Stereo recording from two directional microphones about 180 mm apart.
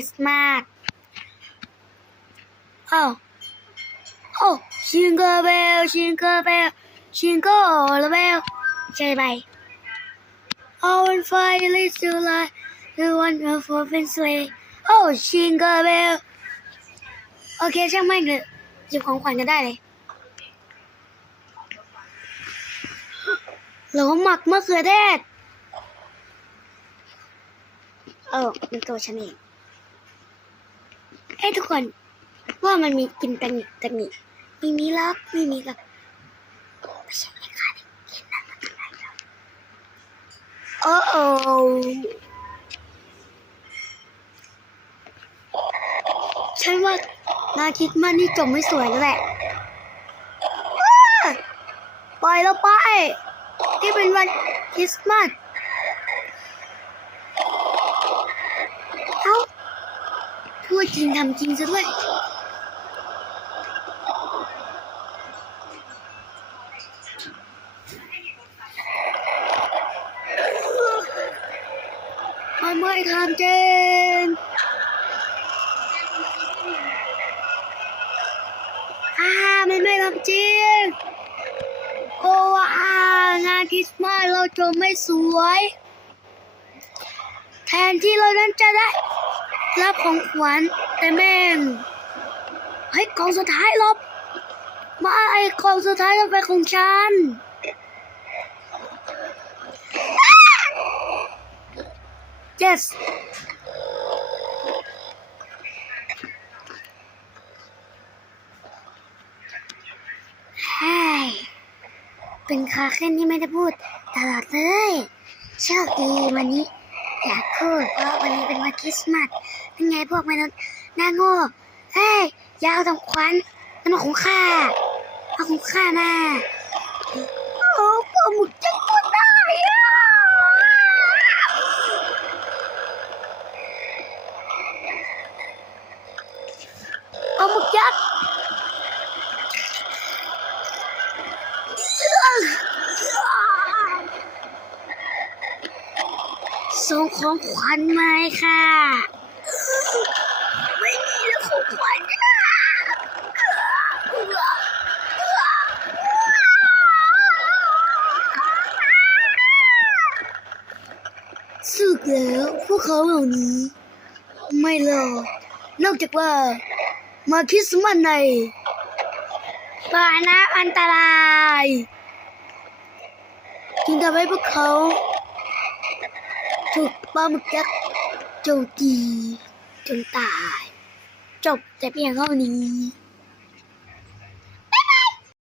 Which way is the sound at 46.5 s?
5° left (ahead or behind).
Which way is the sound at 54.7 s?
5° right (ahead or behind).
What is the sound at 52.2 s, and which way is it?
A child's voice, 10° right (ahead or behind).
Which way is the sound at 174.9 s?
60° right (ahead or behind).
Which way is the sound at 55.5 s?
60° right (ahead or behind).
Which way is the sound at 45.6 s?
55° right (ahead or behind).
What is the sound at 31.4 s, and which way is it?
Speech, centre (ahead or behind).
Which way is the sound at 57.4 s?
55° right (ahead or behind).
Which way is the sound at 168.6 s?
55° right (ahead or behind).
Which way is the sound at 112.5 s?
5° right (ahead or behind).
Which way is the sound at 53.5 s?
60° right (ahead or behind).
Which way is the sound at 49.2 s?
60° right (ahead or behind).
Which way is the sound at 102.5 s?
5° right (ahead or behind).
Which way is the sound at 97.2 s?
55° right (ahead or behind).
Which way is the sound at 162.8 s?
Centre (ahead or behind).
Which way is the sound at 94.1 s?
55° right (ahead or behind).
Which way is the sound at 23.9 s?
Centre (ahead or behind).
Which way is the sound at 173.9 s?
Centre (ahead or behind).